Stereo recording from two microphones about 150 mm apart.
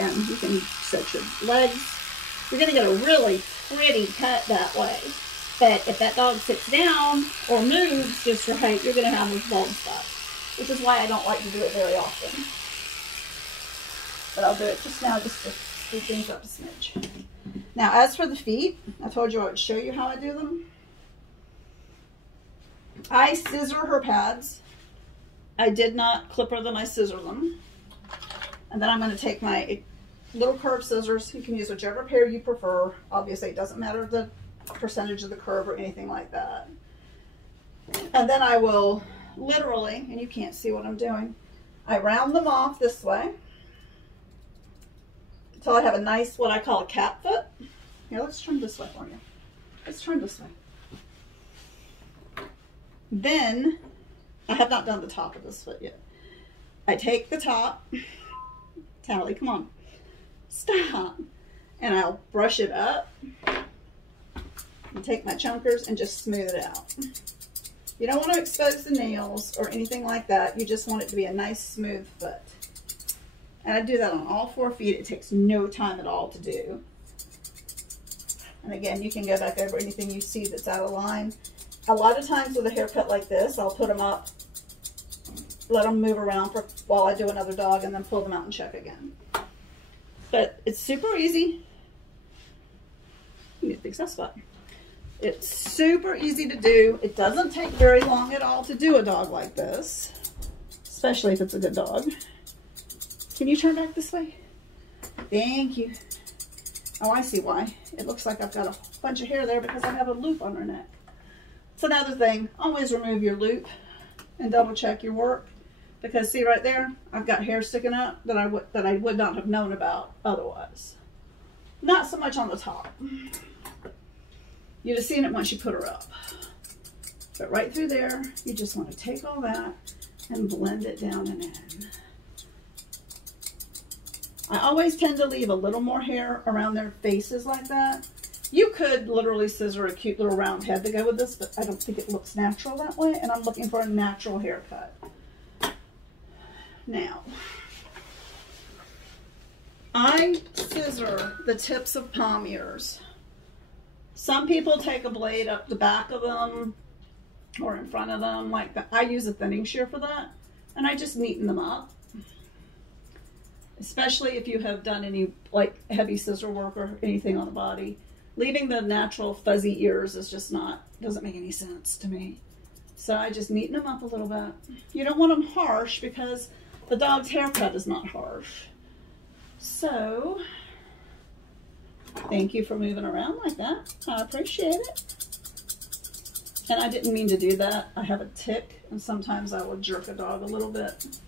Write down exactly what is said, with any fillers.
and you can set your legs. You're going to get a really pretty cut that way. But if that dog sits down or moves just right, you're going to have this bald spot, which is why I don't like to do it very often. But I'll do it just now just to speed things up a smidge. Now, as for the feet, I told you I would show you how I do them. I scissor her pads. I did not clipper them, I scissor them. And then I'm going to take my little curved scissors. You can use whichever pair you prefer. Obviously, it doesn't matter the percentage of the curve or anything like that. And then I will literally, and you can't see what I'm doing, I round them off this way until I have a nice, what I call a cat foot. Here, let's turn this way for you. Let's turn this way. Then, I have not done the top of this foot yet. I take the top, Tally, come on, stop, and I'll brush it up and take my chunkers and just smooth it out. You don't want to expose the nails or anything like that. You just want it to be a nice smooth foot. And I do that on all four feet. It takes no time at all to do. And again, you can go back over anything you see that's out of line. A lot of times with a haircut like this, I'll put them up, let them move around for while I do another dog, and then pull them out and check again. But it's super easy. You need to fix that spot. It's super easy to do. It doesn't take very long at all to do a dog like this, especially if it's a good dog. Can you turn back this way? Thank you. Oh, I see why. It looks like I've got a bunch of hair there because I have a loop on her neck. It's another thing. Always remove your loop and double check your work, because see right there, I've got hair sticking up that I would that I would not have known about otherwise. Not so much on the top. You'd have seen it once you put her up. But right through there, you just want to take all that and blend it down and in. I always tend to leave a little more hair around their faces like that. You could literally scissor a cute little round head to go with this, but I don't think it looks natural that way, and I'm looking for a natural haircut. Now, I scissor the tips of palm ears. Some people take a blade up the back of them or in front of them like that. I use a thinning shear for that, and I just neaten them up. Especially if you have done any like heavy scissor work or anything on the body. Leaving the natural fuzzy ears is just not, doesn't make any sense to me. So I just neaten them up a little bit. You don't want them harsh because the dog's haircut is not harsh. So, thank you for moving around like that. I appreciate it. And I didn't mean to do that. I have a tick, and sometimes I will jerk a dog a little bit.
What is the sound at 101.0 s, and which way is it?
Speech, 45° left (ahead or behind).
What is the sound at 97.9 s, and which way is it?
Speech, 60° left (ahead or behind).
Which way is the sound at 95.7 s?
75° left (ahead or behind).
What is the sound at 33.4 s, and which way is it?
Speech, 50° left (ahead or behind).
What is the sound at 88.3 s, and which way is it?
Speech, 55° left (ahead or behind).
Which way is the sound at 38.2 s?
55° left (ahead or behind).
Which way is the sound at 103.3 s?
55° left (ahead or behind).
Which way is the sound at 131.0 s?
70° left (ahead or behind).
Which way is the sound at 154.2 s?
55° left (ahead or behind).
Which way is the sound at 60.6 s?
55° left (ahead or behind).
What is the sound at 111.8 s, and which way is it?
Speech, 50° left (ahead or behind).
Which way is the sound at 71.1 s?
60° left (ahead or behind).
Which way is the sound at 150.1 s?
90° left.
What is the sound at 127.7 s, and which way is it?
Speech, 20° left (ahead or behind).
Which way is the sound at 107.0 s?
80° left.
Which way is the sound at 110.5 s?
55° left (ahead or behind).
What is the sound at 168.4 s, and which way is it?
Speech, 65° left (ahead or behind).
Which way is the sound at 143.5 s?
55° left (ahead or behind).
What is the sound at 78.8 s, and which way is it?
Speech, 45° left (ahead or behind).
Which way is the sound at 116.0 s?
65° left (ahead or behind).